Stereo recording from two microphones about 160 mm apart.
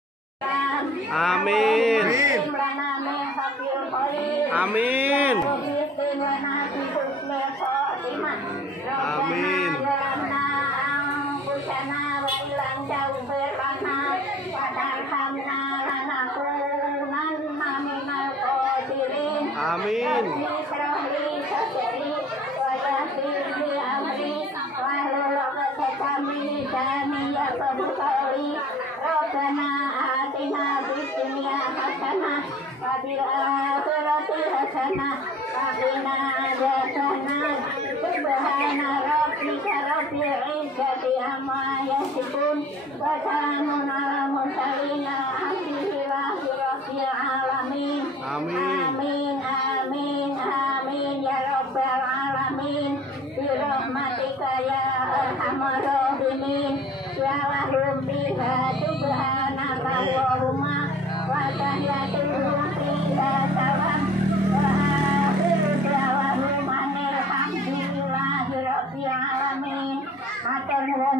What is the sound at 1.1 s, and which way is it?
Music, centre (ahead or behind).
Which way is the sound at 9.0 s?
Centre (ahead or behind).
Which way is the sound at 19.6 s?
Centre (ahead or behind).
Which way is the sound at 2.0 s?
20° right (ahead or behind).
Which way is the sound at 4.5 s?
10° right (ahead or behind).